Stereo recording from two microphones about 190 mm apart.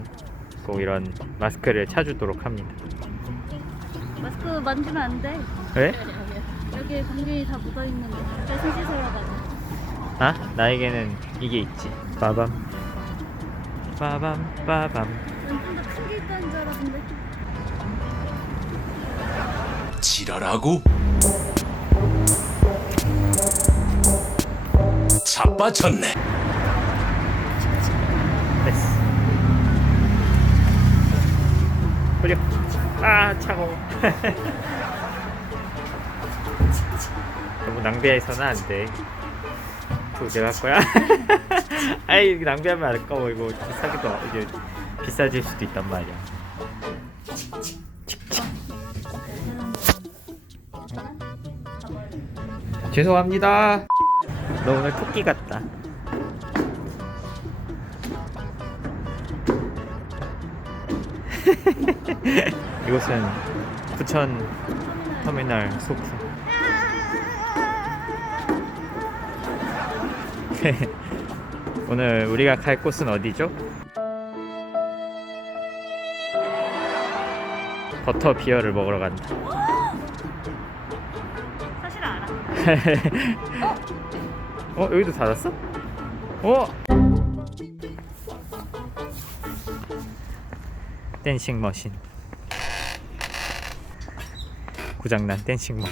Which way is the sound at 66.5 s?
70° left (ahead or behind).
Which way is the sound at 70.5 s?
5° right (ahead or behind).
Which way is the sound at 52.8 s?
Centre (ahead or behind).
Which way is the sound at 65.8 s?
25° right (ahead or behind).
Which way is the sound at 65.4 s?
5° right (ahead or behind).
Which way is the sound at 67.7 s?
Centre (ahead or behind).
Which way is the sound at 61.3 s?
Centre (ahead or behind).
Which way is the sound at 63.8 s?
Centre (ahead or behind).